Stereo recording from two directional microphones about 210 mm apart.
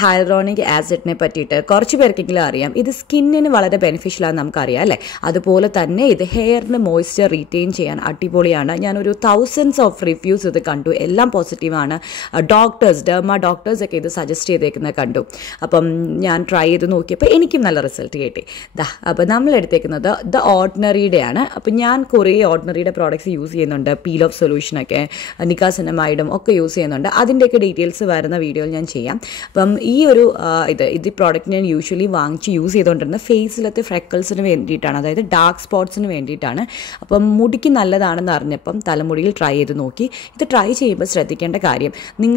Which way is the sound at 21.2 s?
25° left (ahead or behind).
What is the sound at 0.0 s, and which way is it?
Speech, 20° left (ahead or behind).